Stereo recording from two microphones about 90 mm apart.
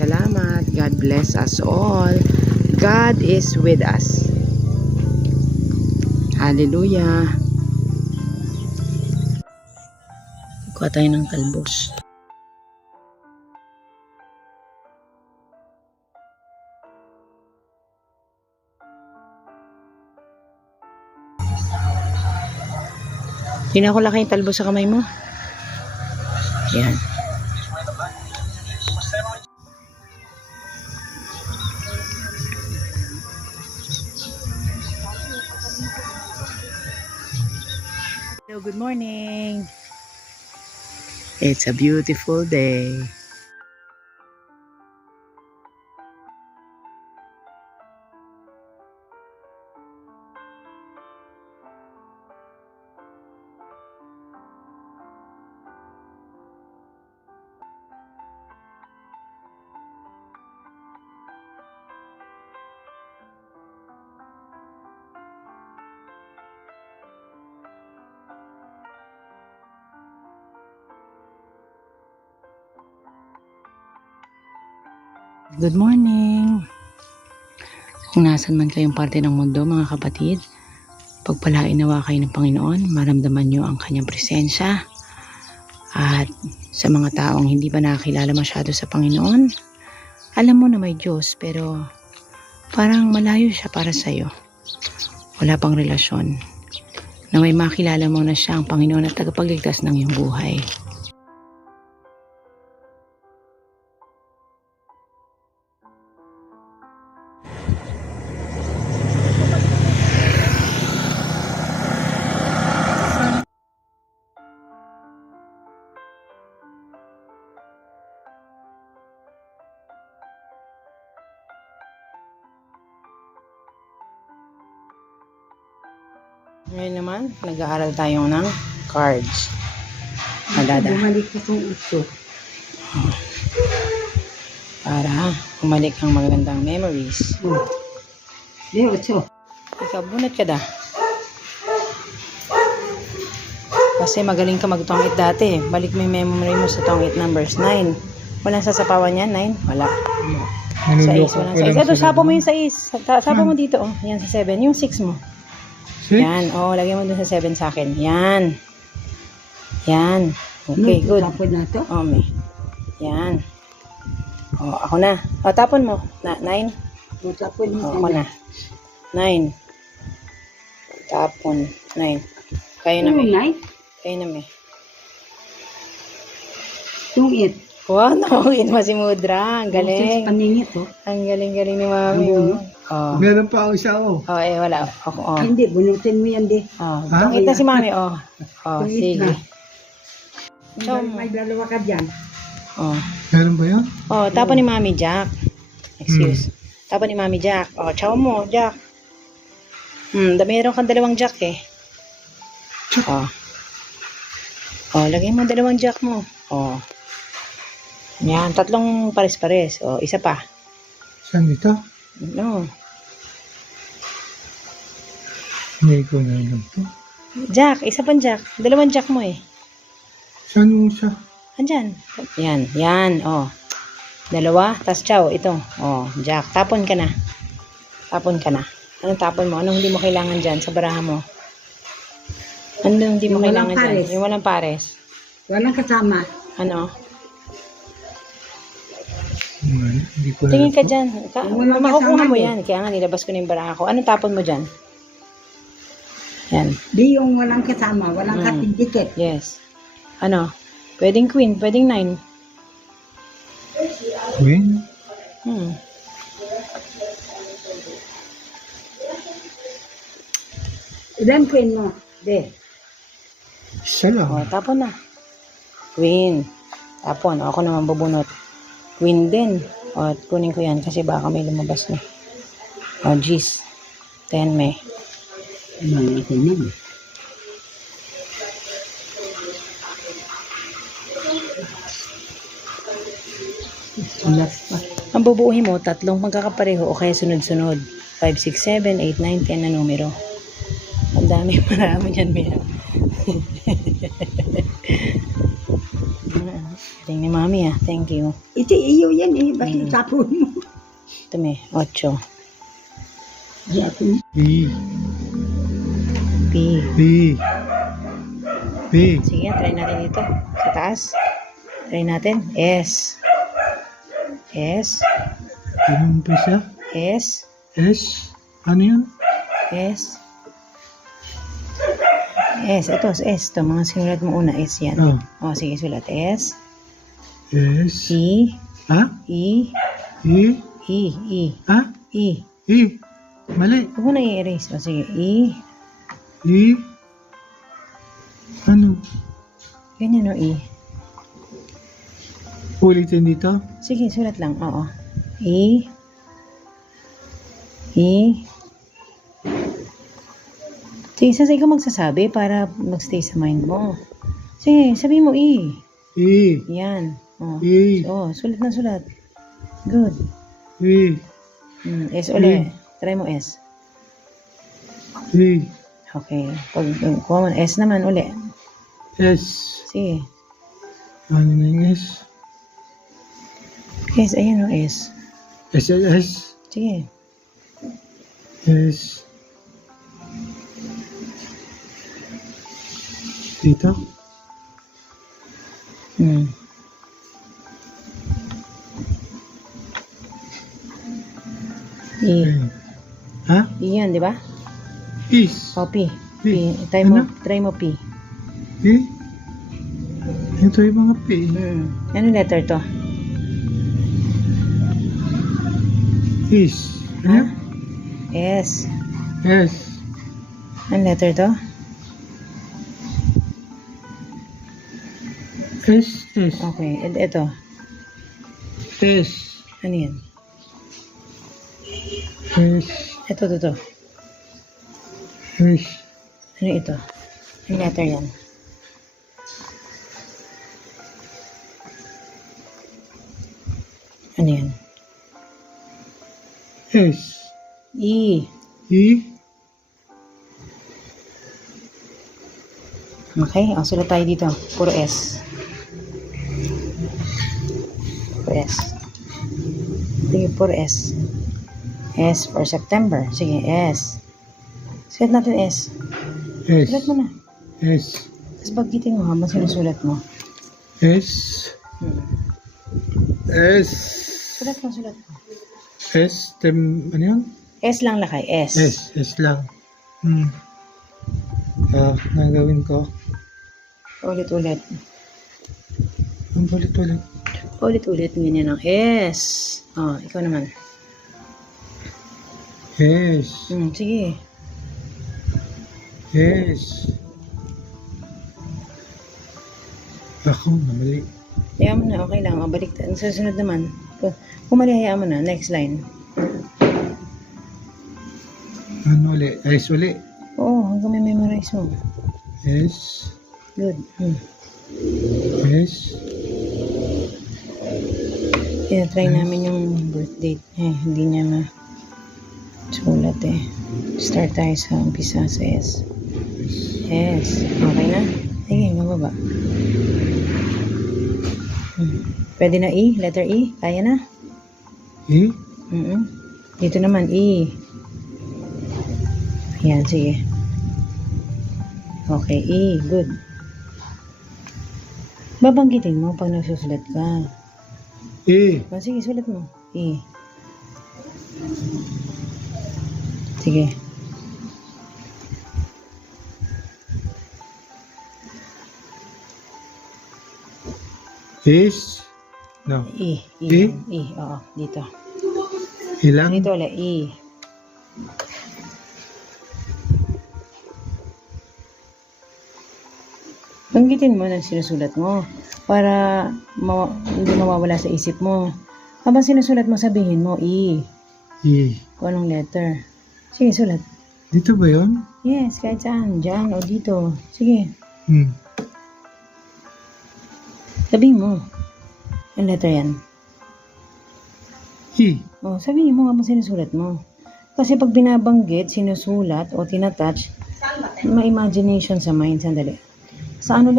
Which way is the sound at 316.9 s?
5° right (ahead or behind).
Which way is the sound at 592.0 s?
20° right (ahead or behind).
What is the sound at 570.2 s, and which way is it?
Speech, 15° right (ahead or behind).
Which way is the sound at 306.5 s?
5° right (ahead or behind).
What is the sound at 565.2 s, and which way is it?
Speech, 20° right (ahead or behind).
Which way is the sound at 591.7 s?
40° right (ahead or behind).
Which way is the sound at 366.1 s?
15° right (ahead or behind).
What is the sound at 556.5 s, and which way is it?
Speech, 5° right (ahead or behind).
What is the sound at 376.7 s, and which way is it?
Speech, 10° right (ahead or behind).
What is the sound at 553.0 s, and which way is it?
Speech, 10° right (ahead or behind).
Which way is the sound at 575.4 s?
20° right (ahead or behind).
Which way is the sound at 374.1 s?
Centre (ahead or behind).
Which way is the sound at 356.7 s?
15° right (ahead or behind).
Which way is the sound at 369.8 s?
10° right (ahead or behind).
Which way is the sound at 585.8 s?
25° right (ahead or behind).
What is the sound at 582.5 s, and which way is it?
Speech, 25° right (ahead or behind).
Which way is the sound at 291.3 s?
25° left (ahead or behind).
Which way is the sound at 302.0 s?
Centre (ahead or behind).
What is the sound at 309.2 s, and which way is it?
Speech, 10° right (ahead or behind).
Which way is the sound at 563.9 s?
15° right (ahead or behind).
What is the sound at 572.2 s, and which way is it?
Speech, 25° right (ahead or behind).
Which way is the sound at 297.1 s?
15° left (ahead or behind).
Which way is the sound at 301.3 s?
15° left (ahead or behind).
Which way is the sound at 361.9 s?
10° right (ahead or behind).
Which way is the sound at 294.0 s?
Centre (ahead or behind).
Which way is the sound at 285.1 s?
5° left (ahead or behind).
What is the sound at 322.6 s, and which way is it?
Speech, 5° right (ahead or behind).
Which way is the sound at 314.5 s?
5° right (ahead or behind).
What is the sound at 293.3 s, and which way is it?
Music, 15° right (ahead or behind).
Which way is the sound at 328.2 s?
10° right (ahead or behind).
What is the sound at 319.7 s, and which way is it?
Speech, 5° right (ahead or behind).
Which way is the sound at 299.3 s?
5° left (ahead or behind).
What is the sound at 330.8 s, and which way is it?
Speech, 15° right (ahead or behind).